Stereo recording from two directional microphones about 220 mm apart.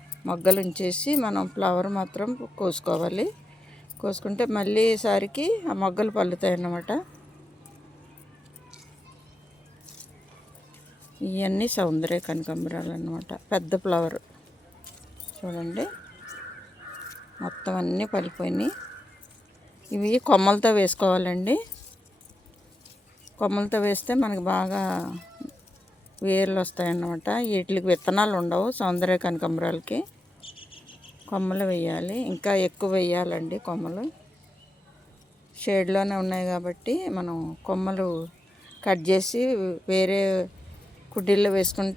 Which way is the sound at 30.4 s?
25° left (ahead or behind).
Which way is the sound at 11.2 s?
10° left (ahead or behind).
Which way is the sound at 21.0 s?
5° left (ahead or behind).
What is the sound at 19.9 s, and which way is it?
Speech, 5° left (ahead or behind).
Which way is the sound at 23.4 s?
5° left (ahead or behind).